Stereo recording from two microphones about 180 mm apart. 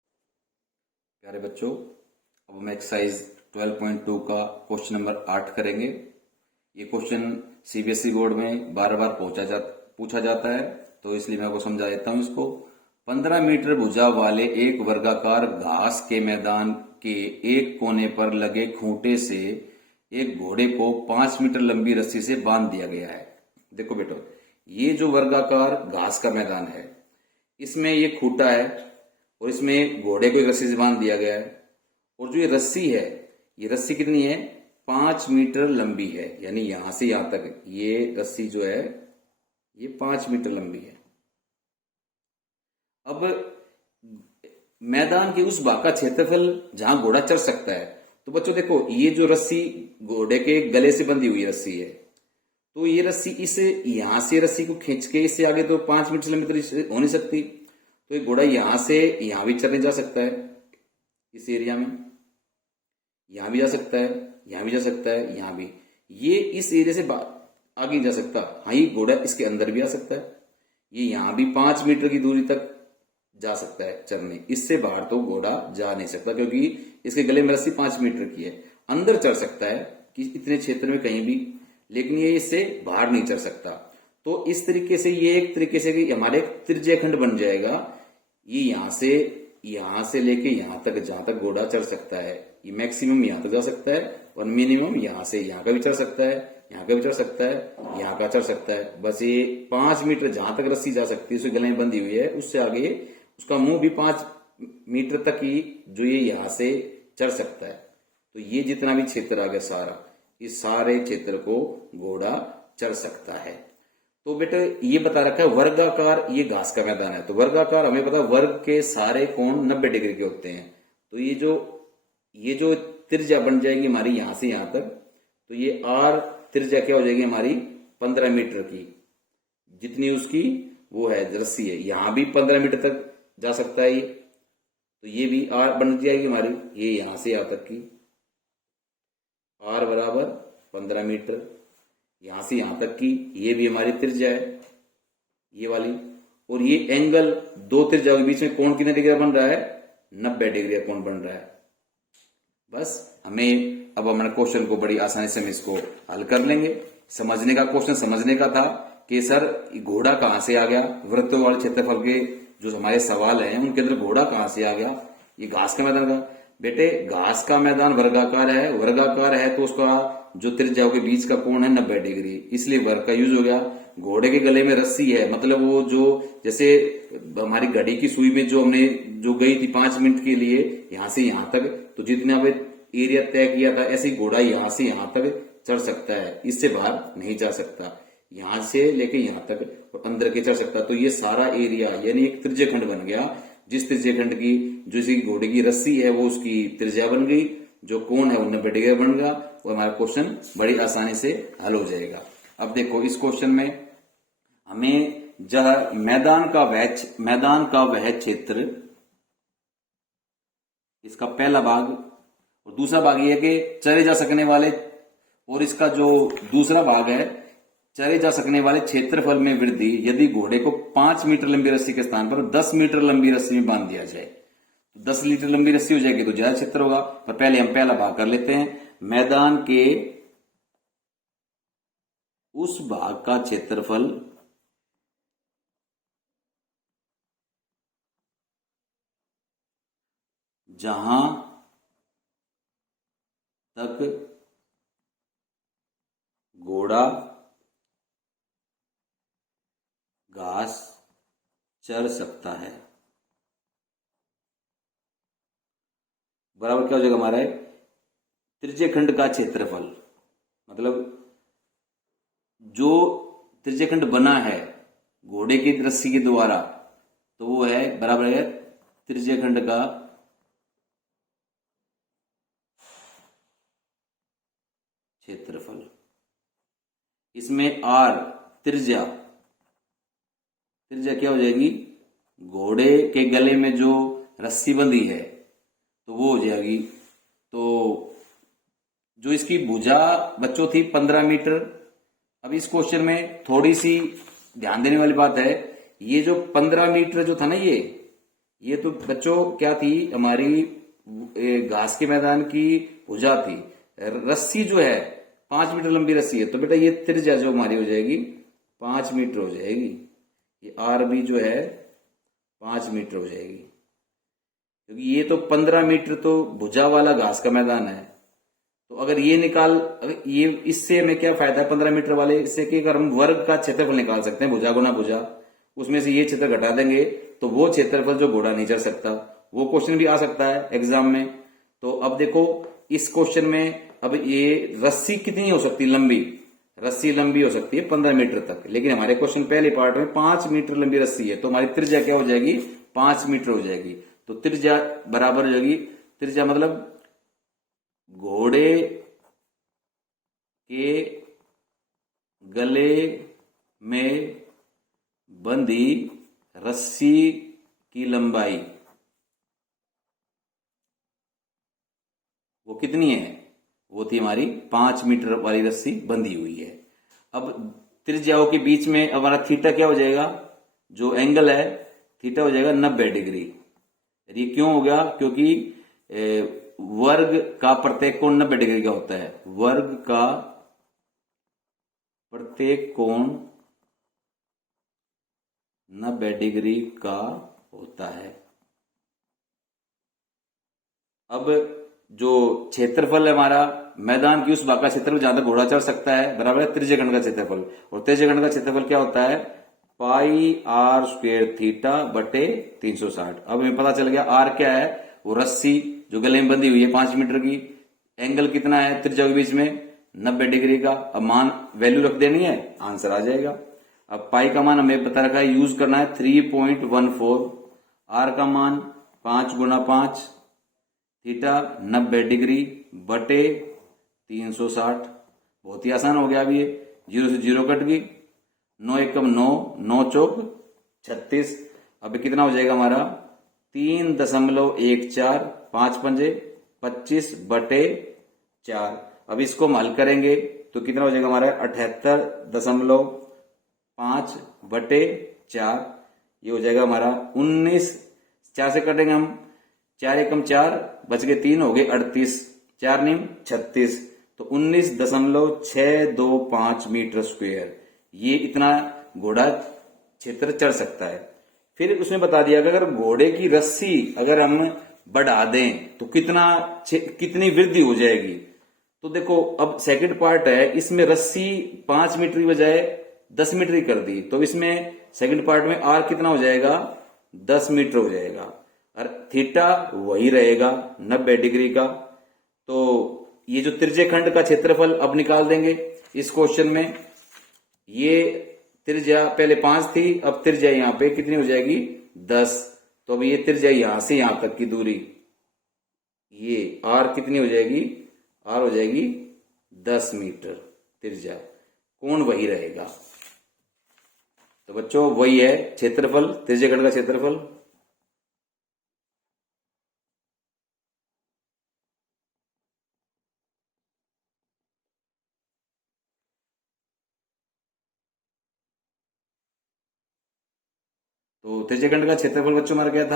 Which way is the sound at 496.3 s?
50° right (ahead or behind).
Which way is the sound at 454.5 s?
45° right (ahead or behind).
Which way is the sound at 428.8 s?
45° right (ahead or behind).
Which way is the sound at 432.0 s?
45° right (ahead or behind).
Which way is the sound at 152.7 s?
55° right (ahead or behind).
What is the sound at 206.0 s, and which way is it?
A man's voice, 45° right (ahead or behind).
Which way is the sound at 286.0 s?
45° right (ahead or behind).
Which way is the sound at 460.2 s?
45° right (ahead or behind).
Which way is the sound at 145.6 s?
50° right (ahead or behind).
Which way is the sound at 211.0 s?
40° right (ahead or behind).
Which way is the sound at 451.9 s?
45° right (ahead or behind).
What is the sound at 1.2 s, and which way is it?
A man's voice, 55° right (ahead or behind).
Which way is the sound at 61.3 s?
50° right (ahead or behind).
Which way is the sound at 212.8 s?
45° right (ahead or behind).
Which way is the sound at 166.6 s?
50° right (ahead or behind).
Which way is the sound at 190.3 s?
50° right (ahead or behind).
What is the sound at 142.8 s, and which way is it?
A man's voice, 50° right (ahead or behind).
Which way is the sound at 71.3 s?
50° right (ahead or behind).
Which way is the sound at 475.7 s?
45° right (ahead or behind).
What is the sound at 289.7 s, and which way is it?
A man's voice, 50° right (ahead or behind).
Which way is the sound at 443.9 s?
45° right (ahead or behind).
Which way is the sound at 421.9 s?
45° right (ahead or behind).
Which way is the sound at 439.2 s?
35° right (ahead or behind).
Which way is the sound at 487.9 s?
45° right (ahead or behind).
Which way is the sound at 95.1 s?
50° right (ahead or behind).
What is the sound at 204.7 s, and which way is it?
Speech, 45° right (ahead or behind).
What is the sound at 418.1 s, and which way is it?
Speech, 40° right (ahead or behind).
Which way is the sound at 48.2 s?
50° right (ahead or behind).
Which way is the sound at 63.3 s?
50° right (ahead or behind).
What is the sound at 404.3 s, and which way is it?
Speech, 45° right (ahead or behind).